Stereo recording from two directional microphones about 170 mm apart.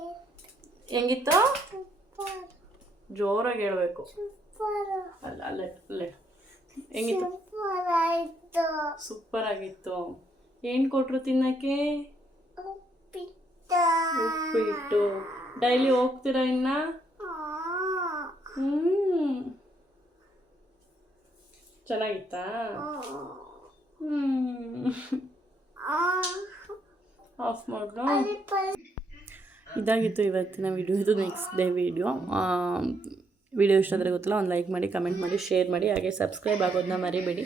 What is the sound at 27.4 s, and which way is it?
Speech, 10° right (ahead or behind).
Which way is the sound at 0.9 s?
25° right (ahead or behind).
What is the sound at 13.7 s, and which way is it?
Child singing, 20° right (ahead or behind).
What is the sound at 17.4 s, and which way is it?
Babbling, 20° right (ahead or behind).